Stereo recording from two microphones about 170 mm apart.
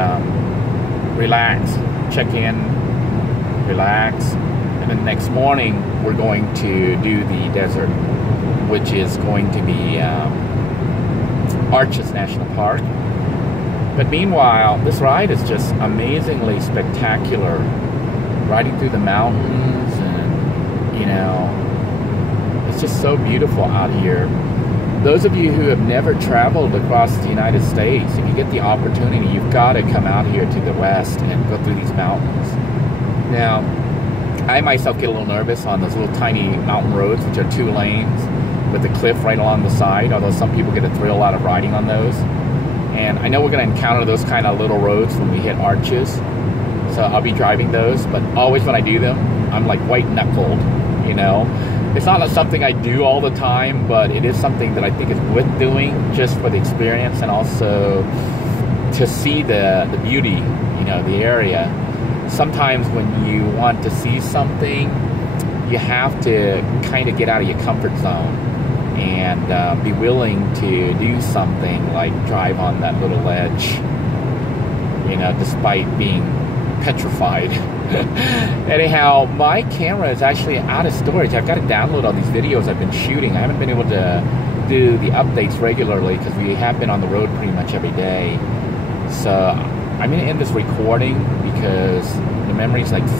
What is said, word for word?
um, relax, check in, relax, and then next morning we're going to do the desert, which is going to be um, Arches National Park. But meanwhile, this ride is just amazingly spectacular, riding through the mountains, and you know, it's just so beautiful out here. Those of you who have never traveled across the United States, if you get the opportunity, you've got to come out here to the west and go through these mountains. Now, I myself get a little nervous on those little tiny mountain roads, which are two lanes with a cliff right along the side, although some people get a thrill out of riding on those. And I know we're going to encounter those kind of little roads when we hit Arches, so I'll be driving those, but always when I do them, I'm like white-knuckled, you know. It's not something I do all the time, but it is something that I think is worth doing just for the experience and also to see the, the beauty, you know, the area. Sometimes when you want to see something, you have to kind of get out of your comfort zone and uh, be willing to do something like drive on that little ledge, you know, despite being petrified. Anyhow, my camera is actually out of storage. I've got to download all these videos I've been shooting. I haven't been able to do the updates regularly because we have been on the road pretty much every day. So I'm going to end this recording because the memory's like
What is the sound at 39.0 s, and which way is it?
Speech, 20° left (ahead or behind).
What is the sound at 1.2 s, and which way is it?
Speech, 15° left (ahead or behind).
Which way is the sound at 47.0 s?
20° left (ahead or behind).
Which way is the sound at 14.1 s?
15° left (ahead or behind).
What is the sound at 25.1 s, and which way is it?
Speech, 20° left (ahead or behind).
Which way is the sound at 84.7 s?
20° left (ahead or behind).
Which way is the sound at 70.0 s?
15° left (ahead or behind).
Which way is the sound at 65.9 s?
15° left (ahead or behind).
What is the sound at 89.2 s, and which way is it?
Speech, 15° left (ahead or behind).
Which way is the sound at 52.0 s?
20° left (ahead or behind).